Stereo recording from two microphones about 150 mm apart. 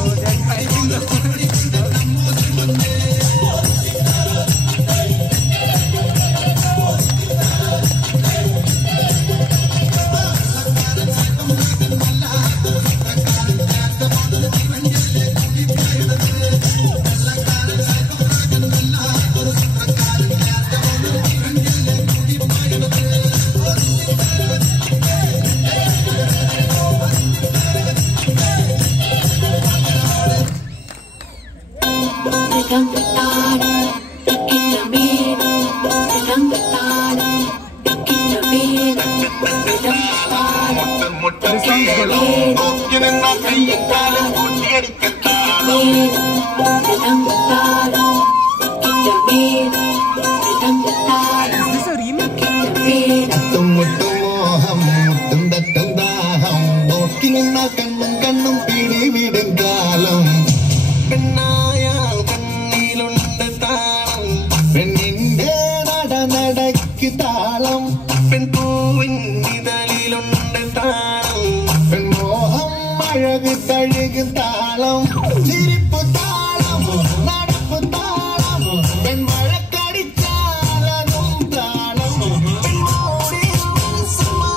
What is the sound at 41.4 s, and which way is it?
Music, 15° left (ahead or behind).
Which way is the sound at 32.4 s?
10° left (ahead or behind).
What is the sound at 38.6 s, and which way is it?
Music, 30° right (ahead or behind).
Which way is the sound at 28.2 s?
35° right (ahead or behind).